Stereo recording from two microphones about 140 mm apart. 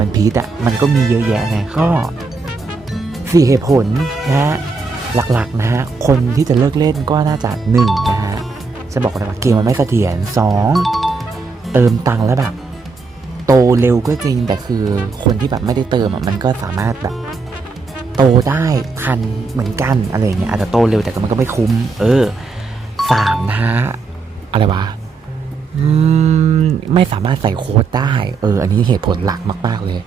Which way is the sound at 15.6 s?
30° right (ahead or behind).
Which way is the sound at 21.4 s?
20° right (ahead or behind).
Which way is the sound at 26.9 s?
40° right (ahead or behind).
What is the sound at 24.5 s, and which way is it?
Speech, 35° right (ahead or behind).